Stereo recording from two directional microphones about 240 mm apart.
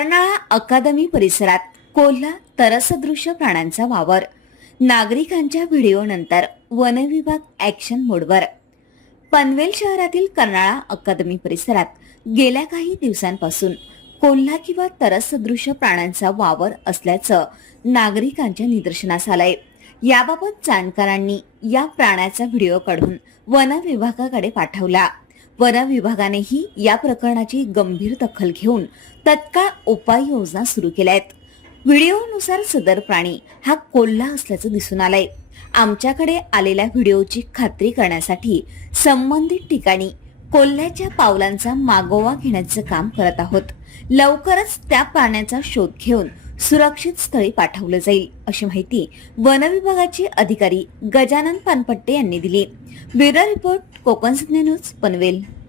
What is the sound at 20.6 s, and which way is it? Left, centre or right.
A woman's voice, left.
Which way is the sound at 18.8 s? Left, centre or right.
Left.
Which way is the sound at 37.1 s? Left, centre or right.
Left.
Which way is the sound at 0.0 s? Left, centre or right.
Left.